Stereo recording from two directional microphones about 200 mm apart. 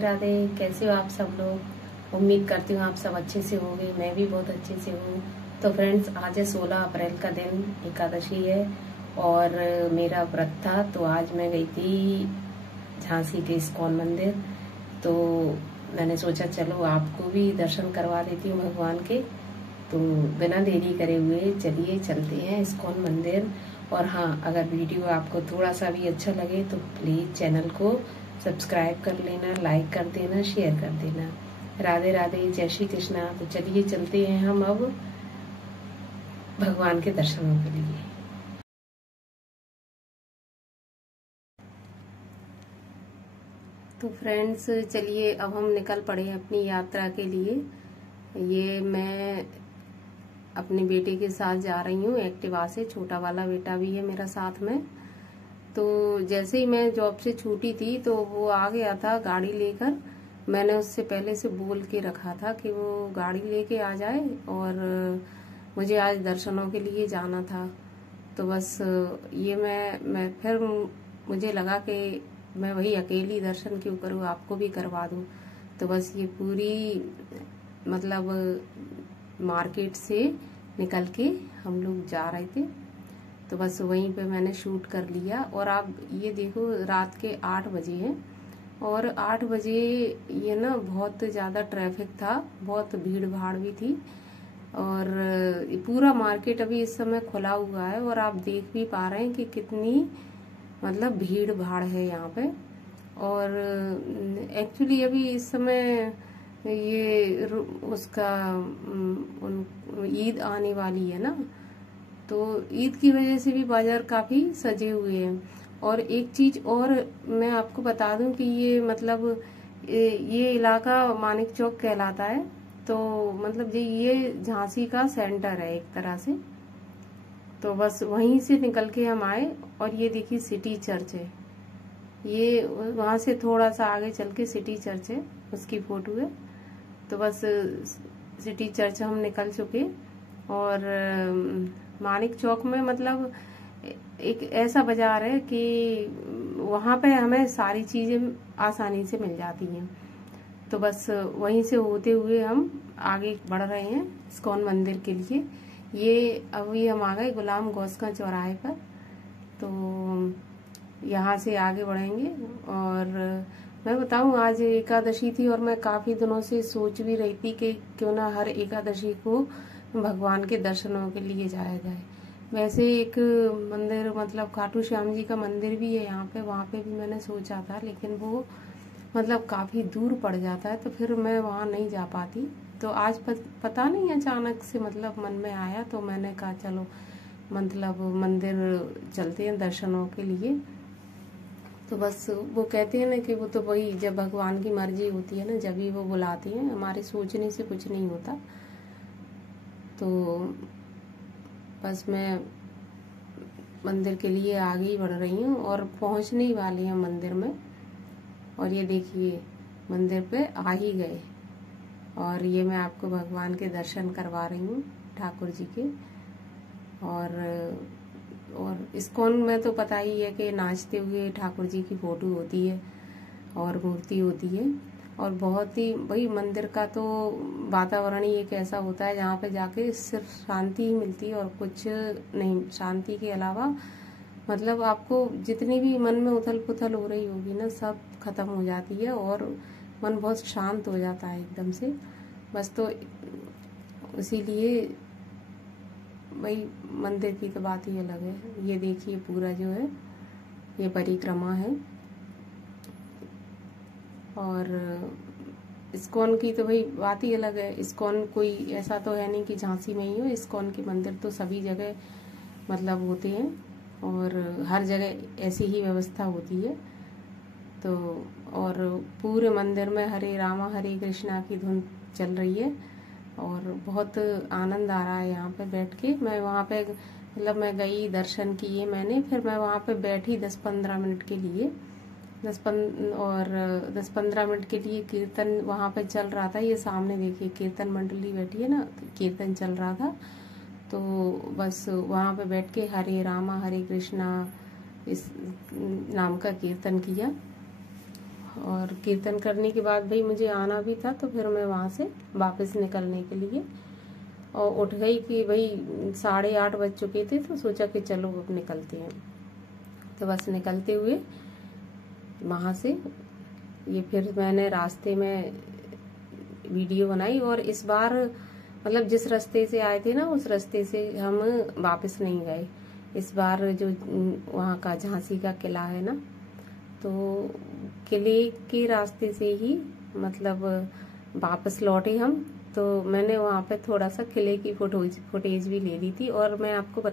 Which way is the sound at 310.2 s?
15° left (ahead or behind).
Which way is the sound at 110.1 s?
15° left (ahead or behind).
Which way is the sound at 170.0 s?
15° left (ahead or behind).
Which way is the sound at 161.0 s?
15° left (ahead or behind).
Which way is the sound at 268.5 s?
20° left (ahead or behind).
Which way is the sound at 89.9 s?
15° left (ahead or behind).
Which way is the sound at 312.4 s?
20° left (ahead or behind).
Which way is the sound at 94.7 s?
15° left (ahead or behind).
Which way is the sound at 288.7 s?
20° left (ahead or behind).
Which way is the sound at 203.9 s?
20° left (ahead or behind).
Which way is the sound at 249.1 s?
20° left (ahead or behind).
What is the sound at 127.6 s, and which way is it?
A woman's voice, 15° left (ahead or behind).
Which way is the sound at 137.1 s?
10° left (ahead or behind).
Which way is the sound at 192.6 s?
20° left (ahead or behind).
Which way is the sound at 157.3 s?
15° left (ahead or behind).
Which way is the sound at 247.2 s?
20° left (ahead or behind).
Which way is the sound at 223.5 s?
20° left (ahead or behind).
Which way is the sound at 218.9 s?
15° left (ahead or behind).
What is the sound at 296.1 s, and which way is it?
A woman's voice, 20° left (ahead or behind).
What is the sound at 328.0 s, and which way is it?
A woman's voice, 20° left (ahead or behind).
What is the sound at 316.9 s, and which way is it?
A woman's voice, 15° left (ahead or behind).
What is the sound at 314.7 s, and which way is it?
A woman's voice, 20° left (ahead or behind).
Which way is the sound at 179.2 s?
15° left (ahead or behind).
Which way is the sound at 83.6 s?
15° left (ahead or behind).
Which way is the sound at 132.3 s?
15° left (ahead or behind).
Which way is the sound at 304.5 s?
20° left (ahead or behind).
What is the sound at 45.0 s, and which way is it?
A woman's voice, 15° left (ahead or behind).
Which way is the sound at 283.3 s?
20° left (ahead or behind).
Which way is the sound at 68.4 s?
15° left (ahead or behind).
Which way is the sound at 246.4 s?
20° left (ahead or behind).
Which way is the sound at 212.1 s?
20° left (ahead or behind).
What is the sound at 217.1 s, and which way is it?
A woman's voice, 15° left (ahead or behind).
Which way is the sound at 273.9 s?
20° left (ahead or behind).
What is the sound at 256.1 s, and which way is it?
A woman's voice, 15° left (ahead or behind).